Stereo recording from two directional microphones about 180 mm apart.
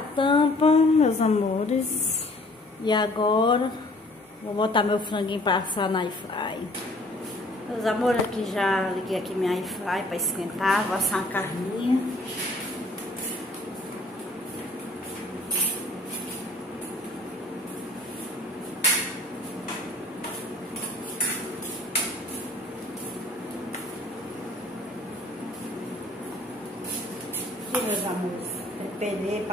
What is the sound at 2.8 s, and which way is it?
A woman's voice, 25° left (ahead or behind).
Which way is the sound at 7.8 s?
Centre (ahead or behind).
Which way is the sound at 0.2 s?
25° left (ahead or behind).